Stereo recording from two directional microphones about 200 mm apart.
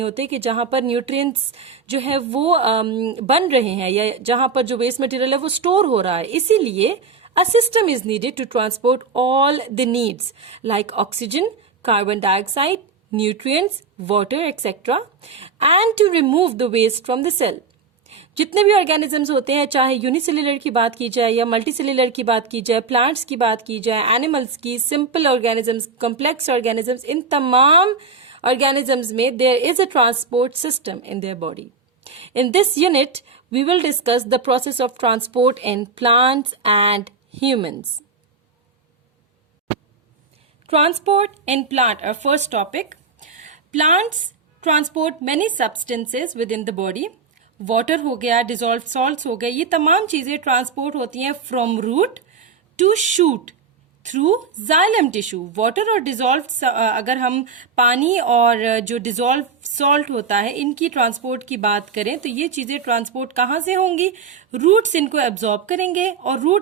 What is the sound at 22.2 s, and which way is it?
Speech, 30° right (ahead or behind).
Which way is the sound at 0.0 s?
30° right (ahead or behind).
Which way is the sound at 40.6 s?
30° right (ahead or behind).